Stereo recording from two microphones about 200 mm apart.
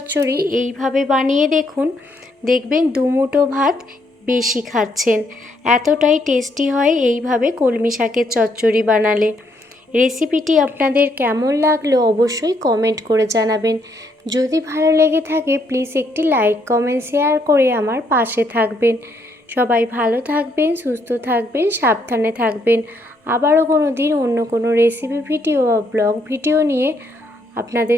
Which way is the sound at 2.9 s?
10° right (ahead or behind).